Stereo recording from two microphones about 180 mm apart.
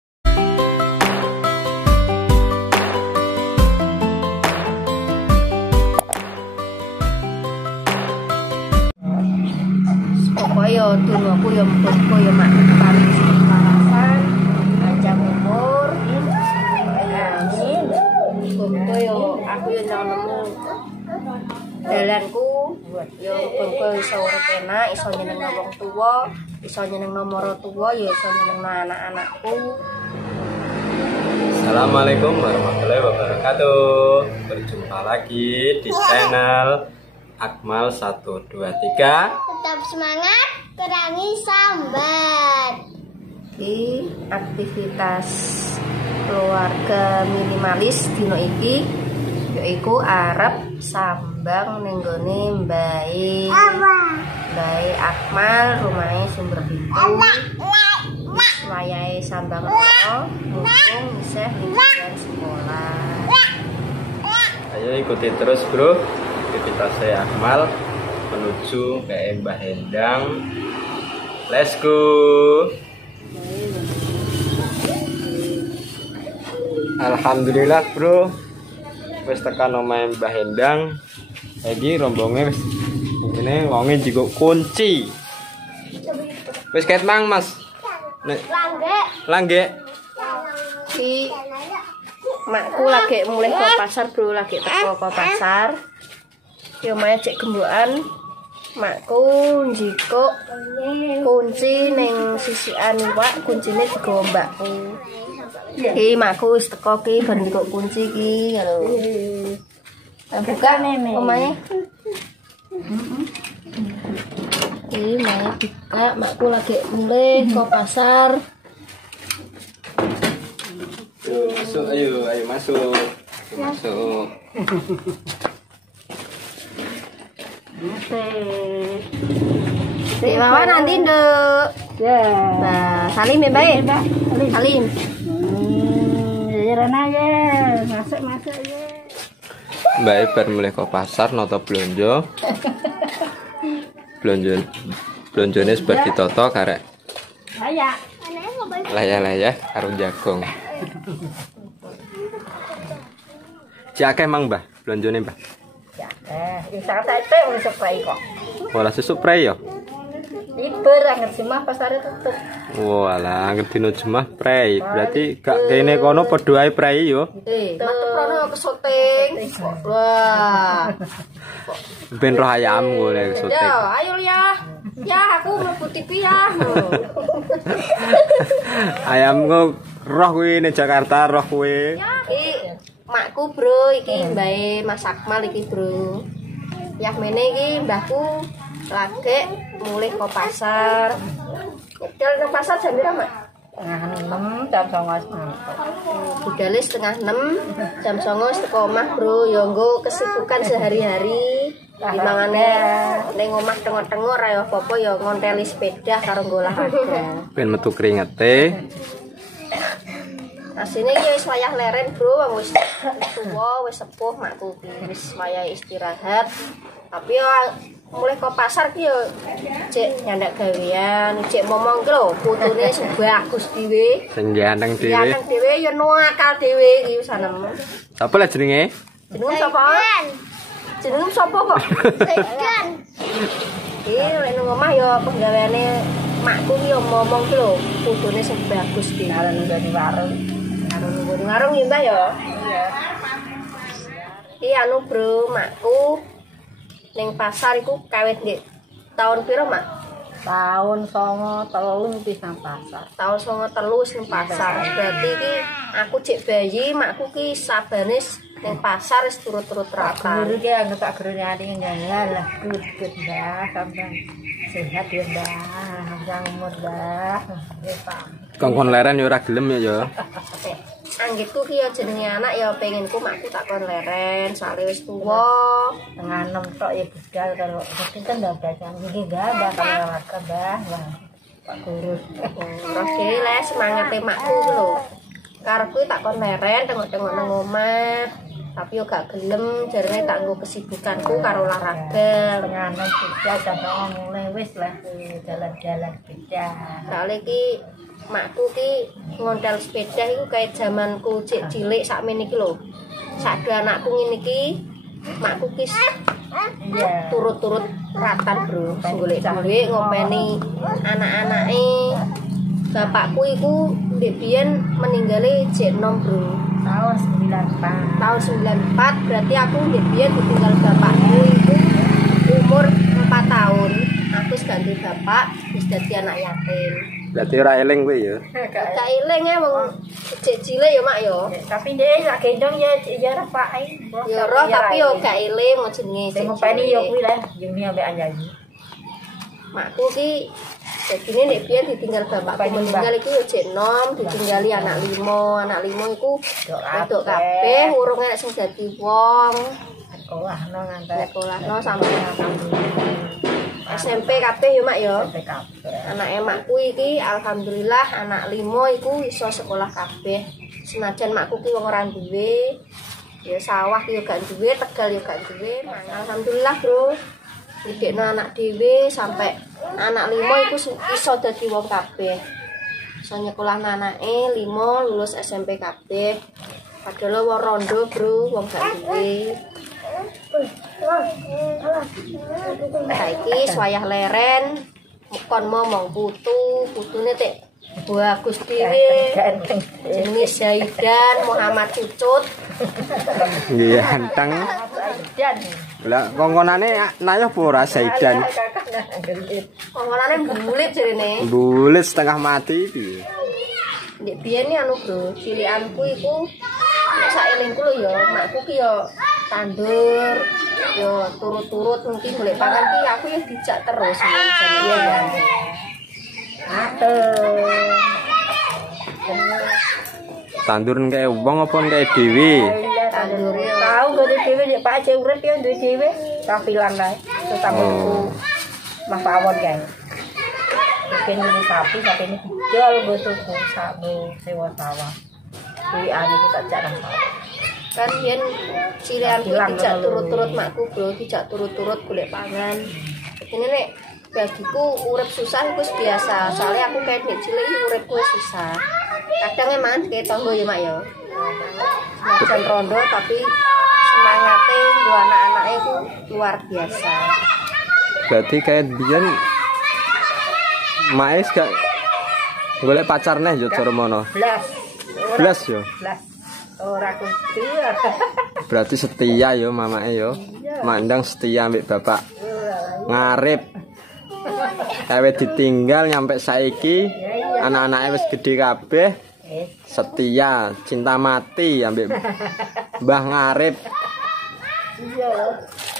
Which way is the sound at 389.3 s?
15° right (ahead or behind).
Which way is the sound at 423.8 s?
10° right (ahead or behind).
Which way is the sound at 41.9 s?
25° left (ahead or behind).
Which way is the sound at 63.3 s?
25° right (ahead or behind).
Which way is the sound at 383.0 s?
10° right (ahead or behind).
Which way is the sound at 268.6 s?
10° right (ahead or behind).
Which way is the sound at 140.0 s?
Centre (ahead or behind).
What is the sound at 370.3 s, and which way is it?
Speech, 20° left (ahead or behind).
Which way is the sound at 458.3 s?
20° right (ahead or behind).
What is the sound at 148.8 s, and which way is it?
Speech, centre (ahead or behind).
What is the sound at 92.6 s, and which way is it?
A woman's voice, 10° right (ahead or behind).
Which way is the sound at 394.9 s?
10° right (ahead or behind).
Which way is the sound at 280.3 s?
10° right (ahead or behind).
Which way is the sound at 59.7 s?
25° right (ahead or behind).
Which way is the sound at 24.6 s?
15° left (ahead or behind).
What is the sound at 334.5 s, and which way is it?
Speech, 20° left (ahead or behind).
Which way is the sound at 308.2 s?
20° left (ahead or behind).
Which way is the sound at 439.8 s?
20° left (ahead or behind).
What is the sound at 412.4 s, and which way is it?
Speech, 15° left (ahead or behind).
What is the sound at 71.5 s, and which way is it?
Speech, 5° left (ahead or behind).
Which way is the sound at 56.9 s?
20° right (ahead or behind).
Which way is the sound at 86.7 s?
Centre (ahead or behind).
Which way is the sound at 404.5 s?
15° left (ahead or behind).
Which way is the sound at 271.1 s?
15° left (ahead or behind).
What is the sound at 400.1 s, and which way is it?
Speech, 15° left (ahead or behind).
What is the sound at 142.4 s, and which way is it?
Speech, 30° left (ahead or behind).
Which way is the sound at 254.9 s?
10° left (ahead or behind).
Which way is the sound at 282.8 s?
15° left (ahead or behind).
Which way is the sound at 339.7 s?
15° left (ahead or behind).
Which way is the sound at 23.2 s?
15° left (ahead or behind).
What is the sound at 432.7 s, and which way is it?
Speech, 10° right (ahead or behind).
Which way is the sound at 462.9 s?
20° right (ahead or behind).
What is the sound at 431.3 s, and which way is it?
Speech, 10° right (ahead or behind).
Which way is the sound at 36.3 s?
10° left (ahead or behind).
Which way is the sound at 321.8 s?
65° left (ahead or behind).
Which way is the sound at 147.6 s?
25° left (ahead or behind).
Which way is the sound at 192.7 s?
15° left (ahead or behind).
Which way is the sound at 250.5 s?
20° right (ahead or behind).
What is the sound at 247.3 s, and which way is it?
Speech, 15° left (ahead or behind).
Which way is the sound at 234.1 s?
15° left (ahead or behind).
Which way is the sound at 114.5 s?
25° right (ahead or behind).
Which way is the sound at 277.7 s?
10° left (ahead or behind).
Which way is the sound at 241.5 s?
15° left (ahead or behind).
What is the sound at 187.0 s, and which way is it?
A woman's voice, 20° left (ahead or behind).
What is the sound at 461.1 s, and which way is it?
A child's voice, 20° right (ahead or behind).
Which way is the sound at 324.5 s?
20° left (ahead or behind).